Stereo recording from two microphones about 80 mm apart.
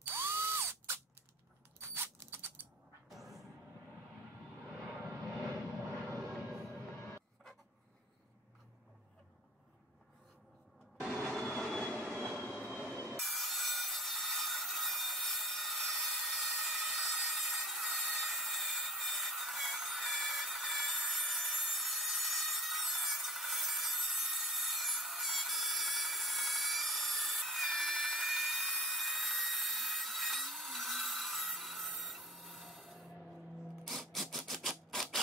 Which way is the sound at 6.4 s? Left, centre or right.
Centre.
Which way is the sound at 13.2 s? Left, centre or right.
Centre.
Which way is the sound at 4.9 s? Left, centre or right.
Right.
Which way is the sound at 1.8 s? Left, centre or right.
Right.